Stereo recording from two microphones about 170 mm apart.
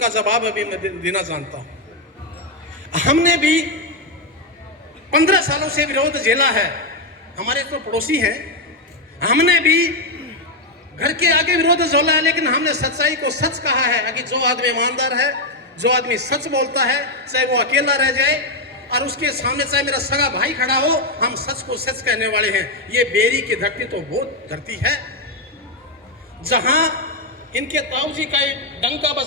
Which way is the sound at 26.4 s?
60° right (ahead or behind).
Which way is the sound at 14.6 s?
90° right.